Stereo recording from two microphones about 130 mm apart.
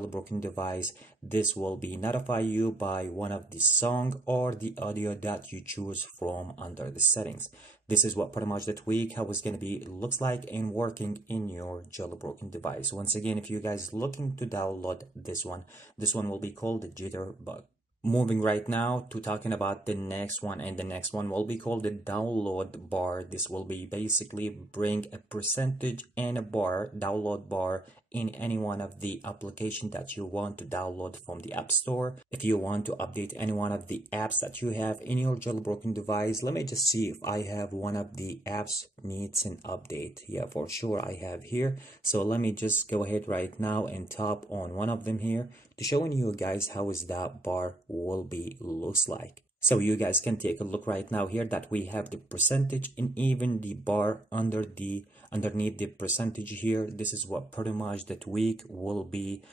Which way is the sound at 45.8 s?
25° left (ahead or behind).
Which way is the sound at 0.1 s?
20° left (ahead or behind).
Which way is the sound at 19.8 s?
15° left (ahead or behind).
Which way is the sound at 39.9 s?
20° left (ahead or behind).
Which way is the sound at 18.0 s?
10° left (ahead or behind).